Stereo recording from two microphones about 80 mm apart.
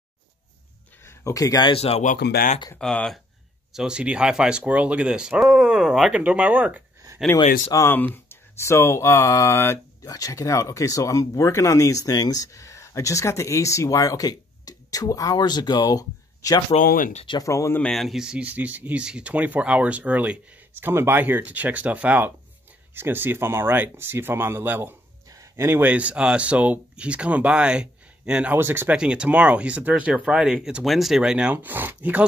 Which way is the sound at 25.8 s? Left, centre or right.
Centre.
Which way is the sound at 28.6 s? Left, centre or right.
Right.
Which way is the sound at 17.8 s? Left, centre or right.
Centre.